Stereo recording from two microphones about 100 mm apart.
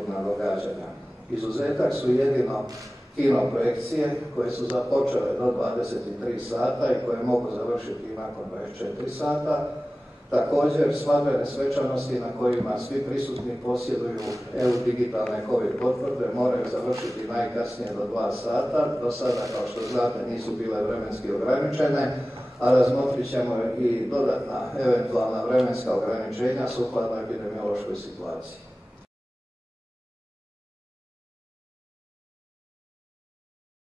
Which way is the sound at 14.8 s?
Centre (ahead or behind).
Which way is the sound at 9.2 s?
10° right (ahead or behind).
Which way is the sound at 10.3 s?
Centre (ahead or behind).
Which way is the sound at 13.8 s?
30° right (ahead or behind).